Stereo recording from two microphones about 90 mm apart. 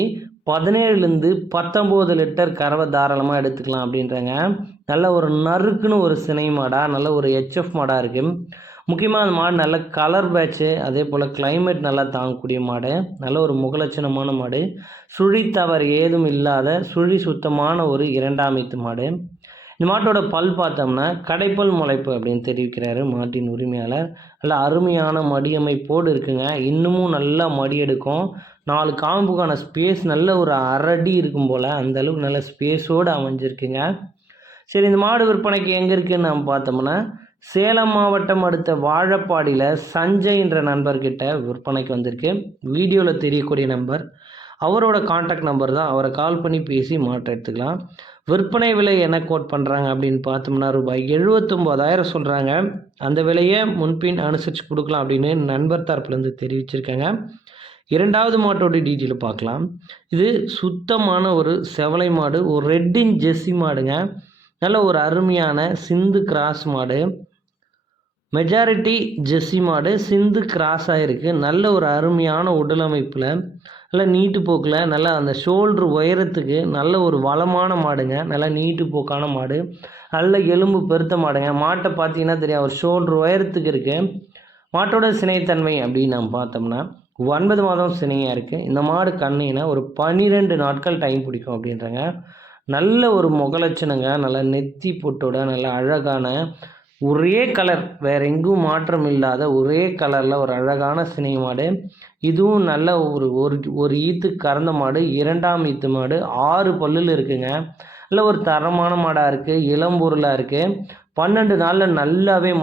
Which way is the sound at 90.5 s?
25° right (ahead or behind).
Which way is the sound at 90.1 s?
40° right (ahead or behind).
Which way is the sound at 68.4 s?
55° right (ahead or behind).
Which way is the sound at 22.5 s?
45° right (ahead or behind).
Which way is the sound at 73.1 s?
60° right (ahead or behind).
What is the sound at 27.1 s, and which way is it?
Speech, 30° right (ahead or behind).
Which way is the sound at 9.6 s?
35° right (ahead or behind).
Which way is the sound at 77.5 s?
40° right (ahead or behind).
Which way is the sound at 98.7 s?
40° right (ahead or behind).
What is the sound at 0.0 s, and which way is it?
Speech, 40° right (ahead or behind).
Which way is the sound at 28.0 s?
20° right (ahead or behind).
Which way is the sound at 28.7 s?
35° right (ahead or behind).